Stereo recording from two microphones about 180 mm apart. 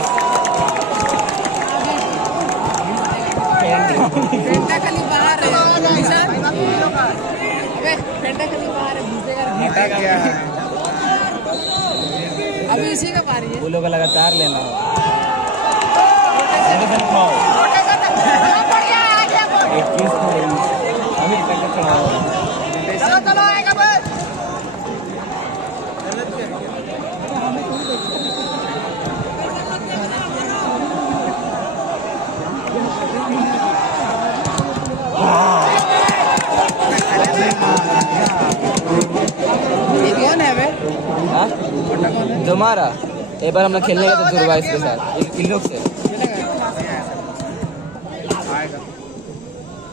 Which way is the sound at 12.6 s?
60° right (ahead or behind).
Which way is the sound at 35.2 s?
40° right (ahead or behind).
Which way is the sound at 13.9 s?
40° right (ahead or behind).